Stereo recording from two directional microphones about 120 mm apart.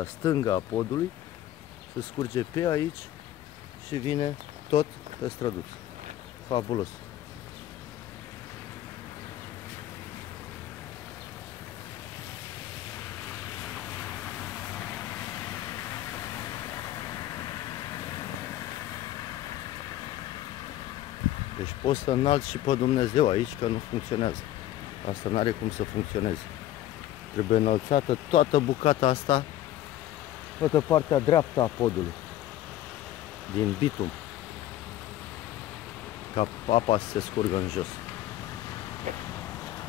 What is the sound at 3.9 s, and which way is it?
Speech, 40° left (ahead or behind).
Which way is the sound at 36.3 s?
60° left (ahead or behind).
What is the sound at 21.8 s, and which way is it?
Speech, 50° left (ahead or behind).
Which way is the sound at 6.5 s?
40° left (ahead or behind).